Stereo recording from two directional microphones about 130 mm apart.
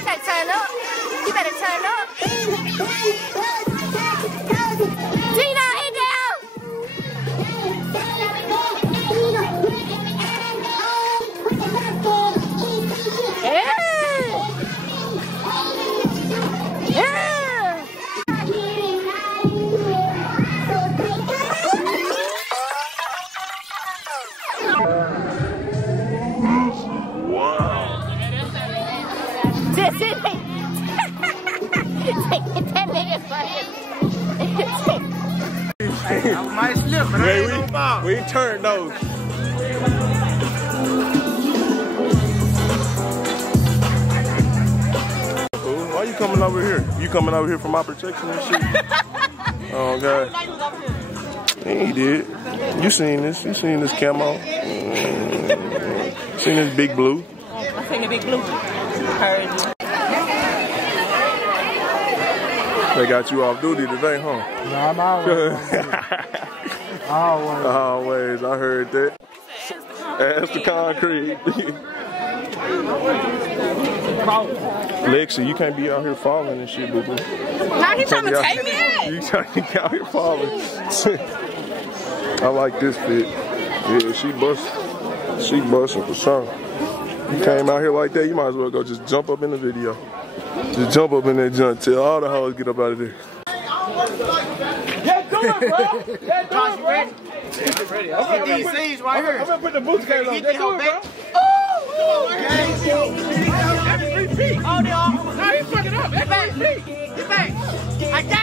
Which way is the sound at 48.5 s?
10° left (ahead or behind).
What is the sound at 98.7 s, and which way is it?
Speech, centre (ahead or behind).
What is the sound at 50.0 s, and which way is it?
Speech, 10° left (ahead or behind).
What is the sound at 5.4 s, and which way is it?
Music, 5° right (ahead or behind).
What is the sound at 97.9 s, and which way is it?
Speech, 35° right (ahead or behind).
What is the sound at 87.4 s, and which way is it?
Speech, 5° left (ahead or behind).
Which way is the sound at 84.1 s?
15° left (ahead or behind).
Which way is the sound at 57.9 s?
15° left (ahead or behind).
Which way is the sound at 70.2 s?
30° left (ahead or behind).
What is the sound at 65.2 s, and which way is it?
A man's voice, 20° left (ahead or behind).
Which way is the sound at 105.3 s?
15° right (ahead or behind).